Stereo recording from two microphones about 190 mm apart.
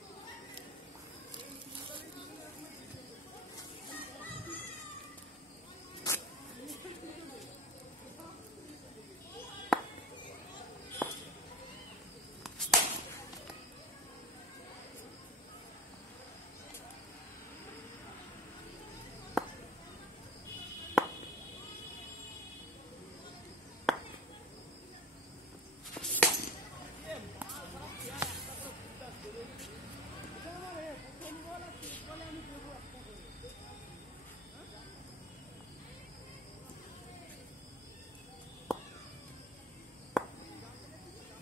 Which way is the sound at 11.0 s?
5° left (ahead or behind).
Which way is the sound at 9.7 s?
5° left (ahead or behind).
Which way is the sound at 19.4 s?
5° left (ahead or behind).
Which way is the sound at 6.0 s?
20° left (ahead or behind).